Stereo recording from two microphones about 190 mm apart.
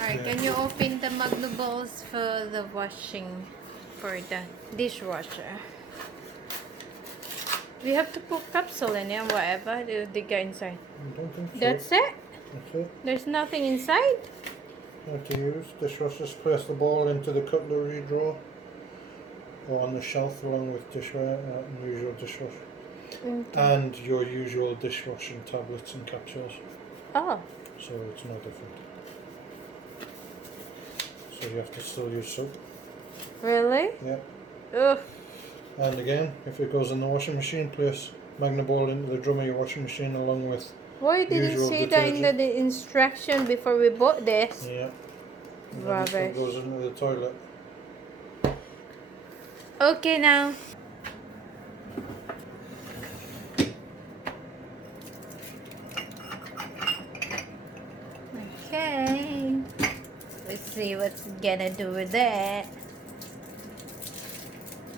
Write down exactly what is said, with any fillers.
Alright, can you open the Magno balls for the washing, for the dishwasher? We have to put capsule in it, whatever they get inside. I don't think so. That's it? That's it. There's nothing inside? You have to use dishwashers. Place the ball into the cutlery drawer or on the shelf along with dishware, uh, usual dishwasher. Okay. And your usual dishwashing tablets and capsules. Oh. So it's no different. So you have to still use soap. Really? Yeah. Ugh. And again, if it goes in the washing machine, place Magno ball into the drum of your washing machine along with. Why didn't you see that in the, the instruction before we bought this? Yeah. Rubbish. It goes into the toilet. Okay now. Okay. Let's see what's gonna do with that.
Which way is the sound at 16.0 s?
55° left (ahead or behind).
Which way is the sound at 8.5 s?
5° right (ahead or behind).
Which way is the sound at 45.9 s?
15° left (ahead or behind).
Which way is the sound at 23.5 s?
60° left (ahead or behind).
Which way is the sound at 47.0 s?
60° left (ahead or behind).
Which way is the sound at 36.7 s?
60° left (ahead or behind).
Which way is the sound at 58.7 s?
10° right (ahead or behind).